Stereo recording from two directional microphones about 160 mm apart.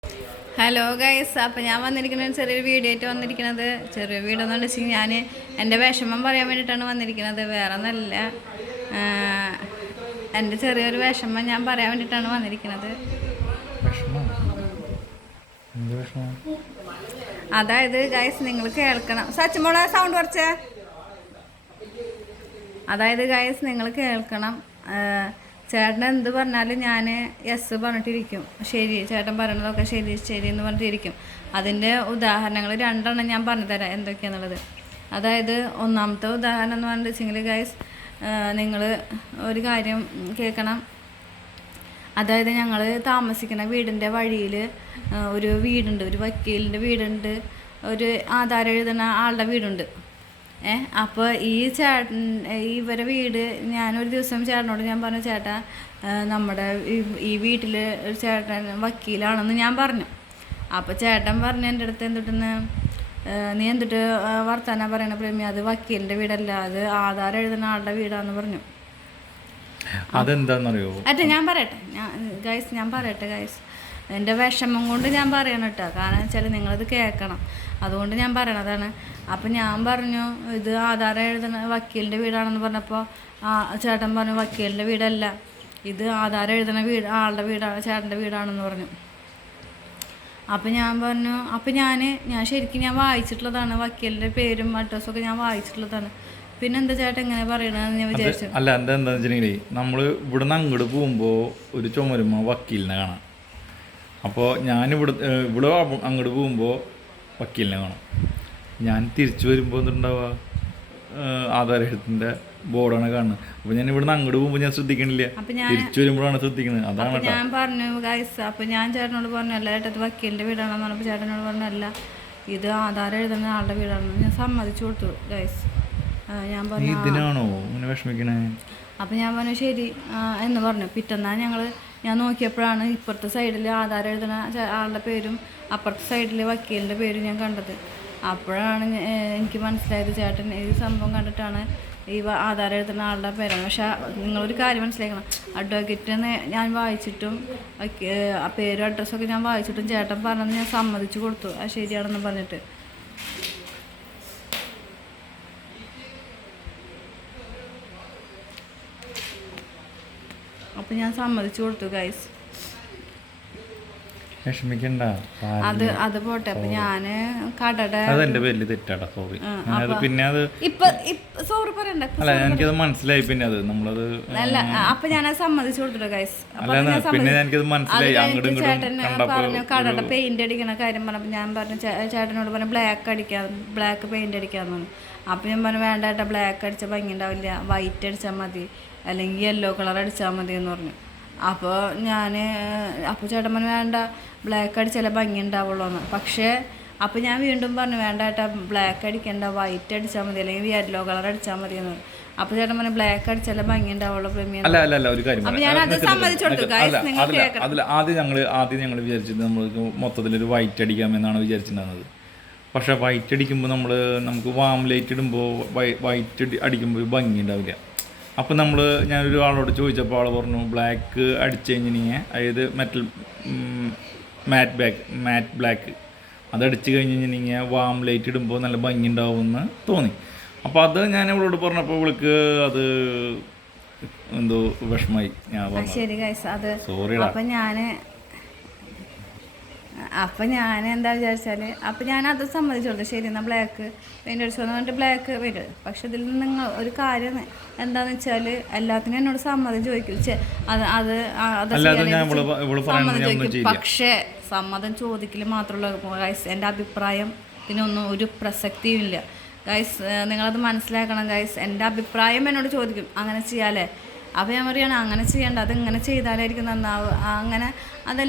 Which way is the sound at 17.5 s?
10° right (ahead or behind).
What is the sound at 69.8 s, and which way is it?
A woman's voice, 10° right (ahead or behind).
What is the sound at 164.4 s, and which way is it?
A woman's voice, 5° right (ahead or behind).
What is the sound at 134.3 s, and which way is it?
Speech, 10° right (ahead or behind).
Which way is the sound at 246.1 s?
15° right (ahead or behind).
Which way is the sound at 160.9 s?
15° right (ahead or behind).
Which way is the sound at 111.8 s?
5° right (ahead or behind).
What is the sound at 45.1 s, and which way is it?
A woman's voice, 15° right (ahead or behind).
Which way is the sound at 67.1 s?
15° right (ahead or behind).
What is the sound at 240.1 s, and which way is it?
Speech, 15° right (ahead or behind).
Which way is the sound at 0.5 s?
10° right (ahead or behind).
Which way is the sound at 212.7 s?
10° right (ahead or behind).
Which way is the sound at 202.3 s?
10° right (ahead or behind).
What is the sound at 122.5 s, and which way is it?
A man's voice, 15° right (ahead or behind).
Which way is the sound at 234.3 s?
10° right (ahead or behind).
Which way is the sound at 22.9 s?
10° right (ahead or behind).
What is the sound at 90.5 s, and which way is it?
Speech, 15° right (ahead or behind).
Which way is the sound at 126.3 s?
15° right (ahead or behind).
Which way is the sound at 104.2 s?
5° right (ahead or behind).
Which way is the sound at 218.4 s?
10° right (ahead or behind).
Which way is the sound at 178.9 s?
15° right (ahead or behind).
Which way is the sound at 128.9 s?
10° right (ahead or behind).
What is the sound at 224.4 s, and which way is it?
Speech, 10° right (ahead or behind).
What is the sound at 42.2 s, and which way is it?
Speech, 15° right (ahead or behind).